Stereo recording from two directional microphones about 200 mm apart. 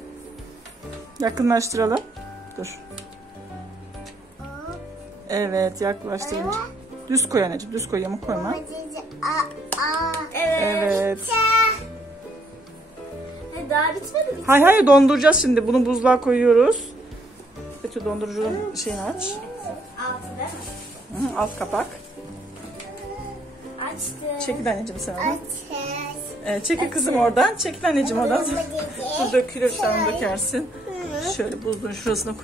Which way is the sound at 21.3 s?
5° left (ahead or behind).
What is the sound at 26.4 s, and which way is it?
A woman's voice, centre (ahead or behind).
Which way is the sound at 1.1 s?
15° right (ahead or behind).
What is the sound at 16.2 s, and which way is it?
A woman's voice, 5° right (ahead or behind).